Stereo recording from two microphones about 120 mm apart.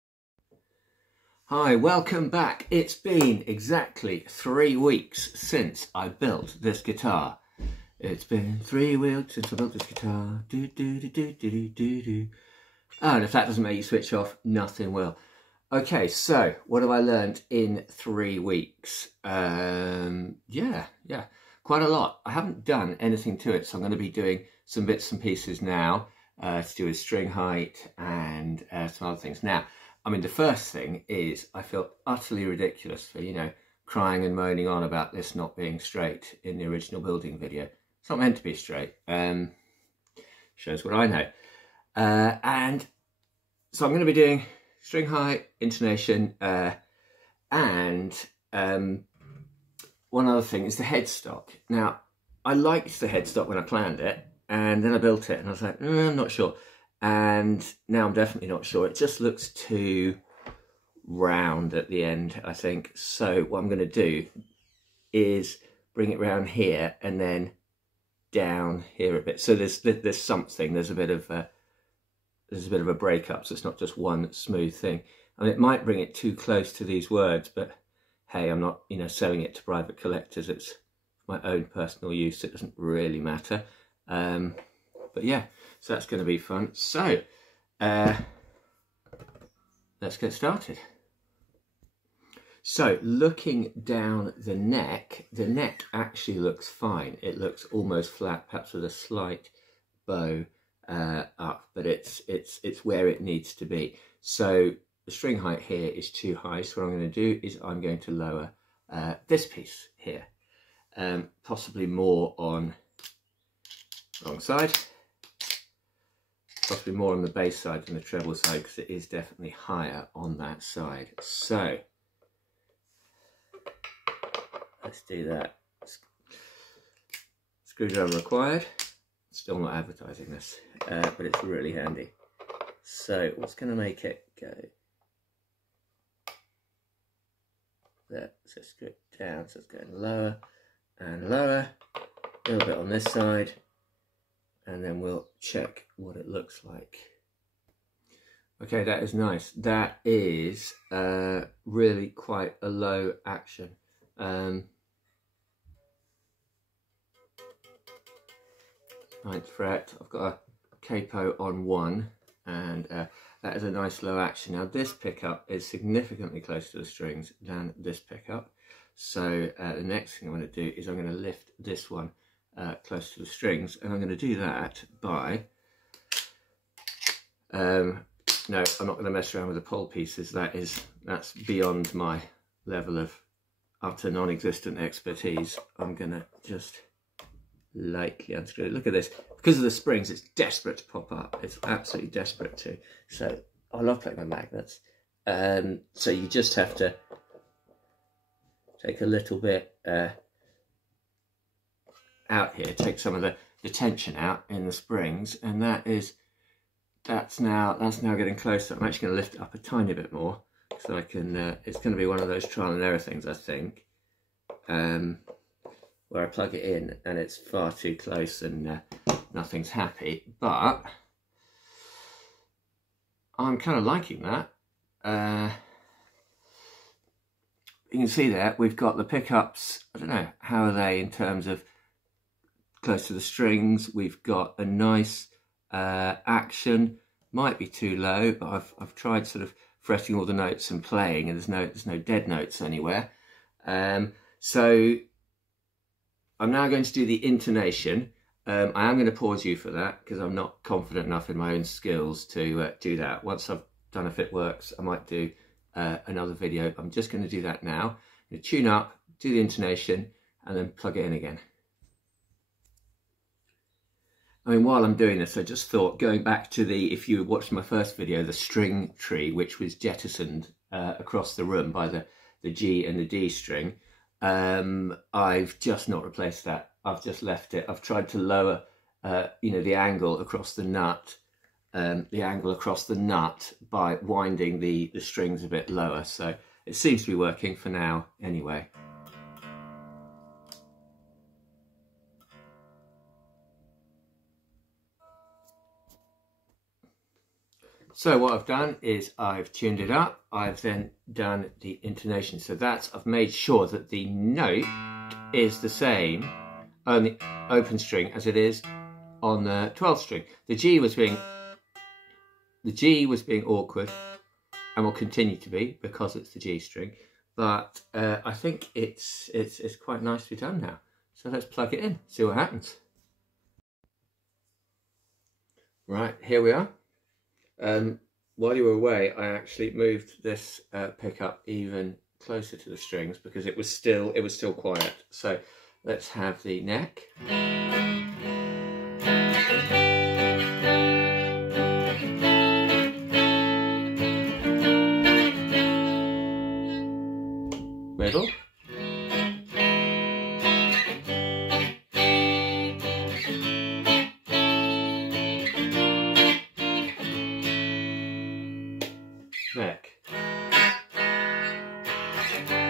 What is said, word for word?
Hi, welcome back. It's been exactly three weeks since I built this guitar. It's been three weeks since I built this guitar. Do, do, do, do, do, do, do. Oh, and if that doesn't make you switch off, nothing will. Okay, so what have I learned in three weeks? Um, yeah, yeah, quite a lot. I haven't done anything to it, so I'm going to be doing some bits and pieces now uh, to do with string height and uh, some other things. Now, I mean, the first thing is I feel utterly ridiculous for, you know, crying and moaning on about this not being straight in the original building video. It's not meant to be straight. Um, shows what I know. Uh, and so I'm going to be doing string height, intonation, uh, and um, one other thing is the headstock. Now, I liked the headstock when I planned it, and then I built it, and I was like, mm, I'm not sure. And now I'm definitely not sure. It just looks too round at the end, I think. So what I'm going to do is bring it round here and then down here a bit. So there's there's something. There's a bit of a, there's a bit of a breakup. So it's not just one smooth thing. I mean, it might bring it too close to these words, but hey, I'm not you know selling it to private collectors. It's my own personal use. It doesn't really matter. Um, but yeah. So that's going to be fun. So, uh, let's get started. So, looking down the neck, the neck actually looks fine. It looks almost flat, perhaps with a slight bow uh, up, but it's it's it's where it needs to be. So, the string height here is too high. So, what I'm going to do is I'm going to lower uh, this piece here, um, possibly more on the wrong side. Possibly more on the bass side than the treble side because it is definitely higher on that side. So let's do that. Screwdriver required. Still not advertising this, uh, but it's really handy. So what's going to make it go there? So screw it down, so it's going lower and lower. A little bit on this side. And then we'll check what it looks like. Okay, that is nice. That is uh, really quite a low action. Um, ninth fret. I've got a capo on one, and uh, that is a nice low action. Now this pickup is significantly closer to the strings than this pickup. So uh, the next thing I'm going to do is I'm going to lift this one Uh, close to the strings, and I'm going to do that by um, no I'm not going to mess around with the pole pieces. That is that's beyond my level of utter non-existent expertise. I'm going to just lightly unscrew it. Look at this, because of the springs it's desperate to pop up. It's absolutely desperate to. So I love playing with magnets, um, so you just have to take a little bit uh, out here, take some of the, the tension out in the springs, and that is that's now that's now getting closer. I'm actually going to lift it up a tiny bit more so I can. Uh, it's going to be one of those trial and error things, I think, um, where I plug it in and it's far too close and uh, nothing's happy. But I'm kind of liking that. Uh, you can see there we've got the pickups. I don't know, how are they in terms of close to the strings? We've got a nice uh, action, might be too low, but I've, I've tried sort of fretting all the notes and playing, and there's no there's no dead notes anywhere. Um, so I'm now going to do the intonation. Um, I am going to pause you for that because I'm not confident enough in my own skills to uh, do that. Once I've done if it works, I might do uh, another video. I'm just going to do that now. I'm going to tune up, do the intonation, and then plug it in again. I mean, while I'm doing this, I just thought, going back to the, if you watched my first video, the string tree, which was jettisoned uh, across the room by the, the G and the D string, um, I've just not replaced that. I've just left it. I've tried to lower, uh, you know, the angle across the nut, um, the angle across the nut by winding the, the strings a bit lower. So it seems to be working for now anyway. So what I've done is I've tuned it up. I've then done the intonation. So that's, I've made sure that the note is the same on the open string as it is on the twelfth string. The G was being, the G was being awkward and will continue to be because it's the G string. But uh, I think it's, it's, it's quite nicely done now. So let's plug it in, see what happens. Right, here we are. Um, while you were away, I actually moved this uh, pickup even closer to the strings because it was still it was still quiet. So let's have the neck. Middle. Neck.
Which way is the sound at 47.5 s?
25° left (ahead or behind).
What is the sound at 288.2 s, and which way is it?
Speech, 25° left (ahead or behind).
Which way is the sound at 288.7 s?
25° right (ahead or behind).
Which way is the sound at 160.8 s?
10° left (ahead or behind).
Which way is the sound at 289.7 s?
15° right (ahead or behind).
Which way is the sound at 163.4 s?
5° left (ahead or behind).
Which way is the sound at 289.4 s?
30° right (ahead or behind).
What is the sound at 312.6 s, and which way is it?
Speech, centre (ahead or behind).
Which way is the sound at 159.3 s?
15° left (ahead or behind).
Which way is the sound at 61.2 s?
5° left (ahead or behind).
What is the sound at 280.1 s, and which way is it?
Speech, 15° left (ahead or behind).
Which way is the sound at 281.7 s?
5° left (ahead or behind).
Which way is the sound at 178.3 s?
Centre (ahead or behind).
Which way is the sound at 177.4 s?
15° left (ahead or behind).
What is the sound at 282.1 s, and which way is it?
Speech, 15° left (ahead or behind).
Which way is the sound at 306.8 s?
5° left (ahead or behind).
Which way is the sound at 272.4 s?
20° left (ahead or behind).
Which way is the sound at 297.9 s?
10° left (ahead or behind).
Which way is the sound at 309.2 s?
Centre (ahead or behind).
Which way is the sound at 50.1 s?
10° left (ahead or behind).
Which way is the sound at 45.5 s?
5° left (ahead or behind).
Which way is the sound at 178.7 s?
10° left (ahead or behind).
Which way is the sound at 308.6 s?
15° right (ahead or behind).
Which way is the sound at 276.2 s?
25° left (ahead or behind).